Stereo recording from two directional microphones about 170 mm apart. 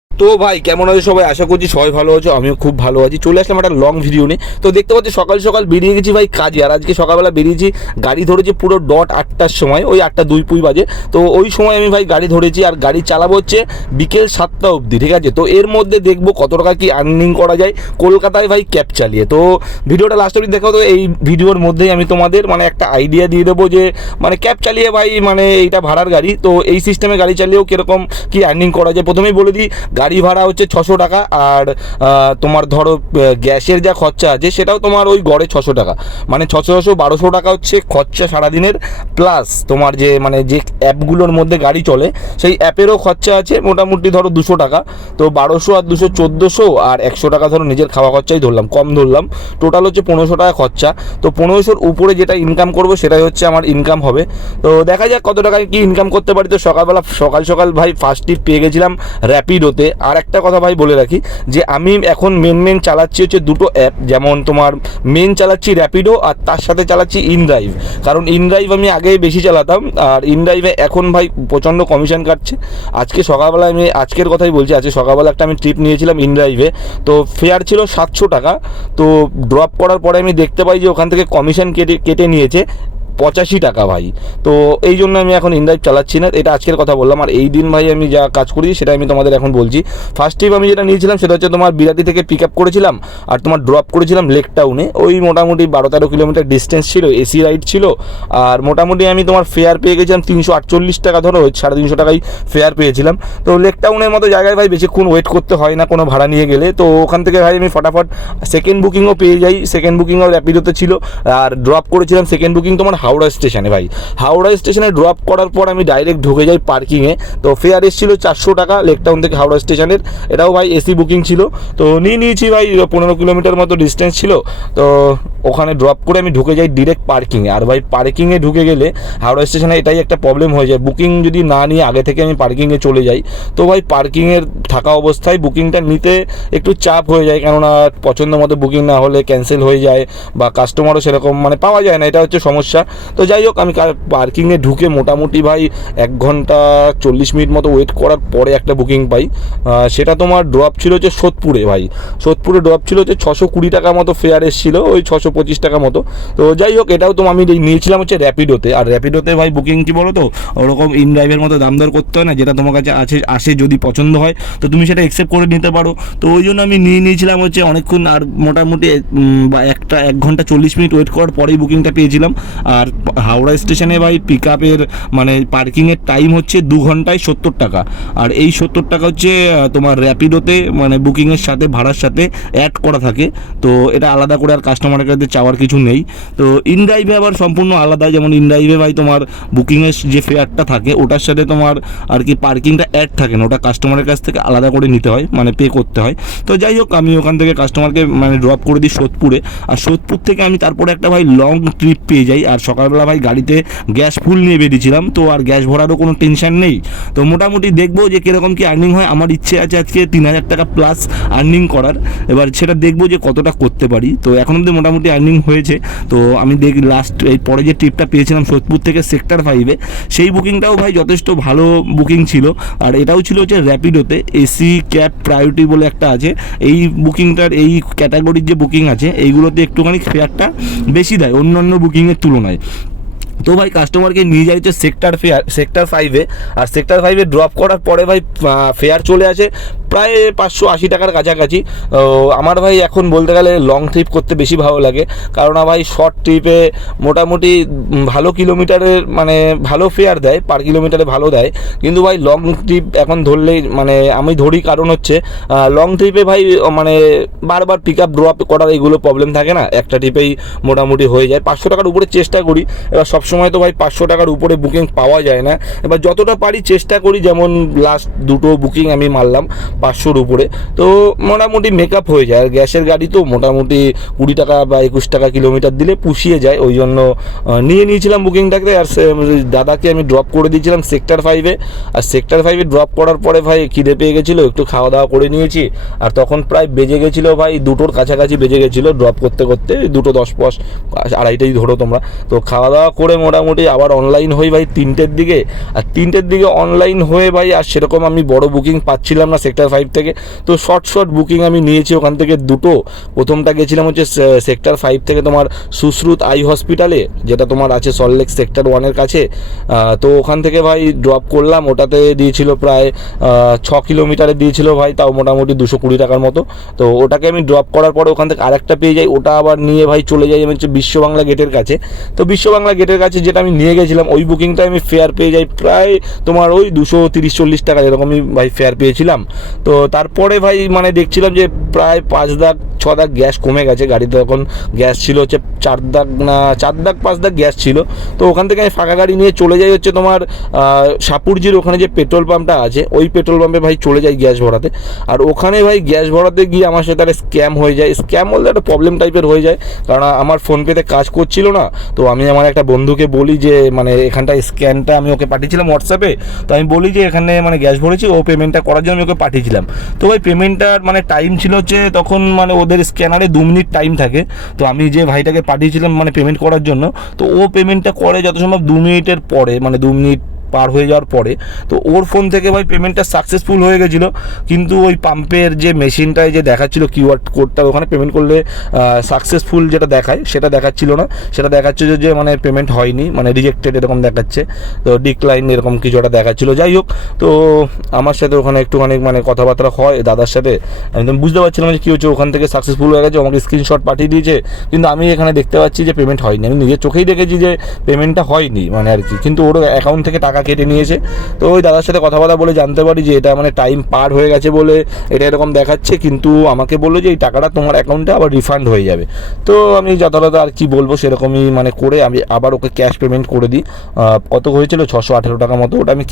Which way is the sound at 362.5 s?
50° left (ahead or behind).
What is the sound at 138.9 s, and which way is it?
Speech, 35° left (ahead or behind).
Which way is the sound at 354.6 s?
50° left (ahead or behind).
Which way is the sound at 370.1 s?
50° left (ahead or behind).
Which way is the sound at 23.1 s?
35° left (ahead or behind).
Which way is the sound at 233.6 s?
55° left (ahead or behind).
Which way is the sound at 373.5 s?
65° left (ahead or behind).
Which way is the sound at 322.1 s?
30° left (ahead or behind).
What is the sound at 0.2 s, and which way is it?
A man's voice, 25° left (ahead or behind).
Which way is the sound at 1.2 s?
40° left (ahead or behind).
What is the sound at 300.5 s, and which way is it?
A man's voice, 40° left (ahead or behind).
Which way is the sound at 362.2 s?
30° left (ahead or behind).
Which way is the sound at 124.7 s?
20° left (ahead or behind).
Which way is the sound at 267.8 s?
45° left (ahead or behind).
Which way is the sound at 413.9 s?
30° left (ahead or behind).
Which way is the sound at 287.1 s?
25° left (ahead or behind).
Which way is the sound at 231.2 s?
55° left (ahead or behind).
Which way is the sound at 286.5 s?
35° left (ahead or behind).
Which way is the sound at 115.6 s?
35° left (ahead or behind).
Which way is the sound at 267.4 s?
30° left (ahead or behind).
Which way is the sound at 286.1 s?
25° left (ahead or behind).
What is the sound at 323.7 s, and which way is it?
Speech, 35° left (ahead or behind).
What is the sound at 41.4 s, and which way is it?
Speech, 30° left (ahead or behind).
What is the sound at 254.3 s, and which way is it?
Speech, 35° left (ahead or behind).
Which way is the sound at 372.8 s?
35° left (ahead or behind).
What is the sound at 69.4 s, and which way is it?
Speech, 35° left (ahead or behind).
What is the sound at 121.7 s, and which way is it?
Speech, 45° left (ahead or behind).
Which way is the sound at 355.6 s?
40° left (ahead or behind).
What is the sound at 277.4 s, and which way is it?
Speech, 40° left (ahead or behind).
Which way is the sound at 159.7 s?
60° left (ahead or behind).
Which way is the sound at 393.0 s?
35° left (ahead or behind).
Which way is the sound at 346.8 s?
40° left (ahead or behind).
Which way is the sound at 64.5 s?
25° left (ahead or behind).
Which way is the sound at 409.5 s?
30° left (ahead or behind).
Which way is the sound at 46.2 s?
25° left (ahead or behind).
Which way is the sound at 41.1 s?
15° left (ahead or behind).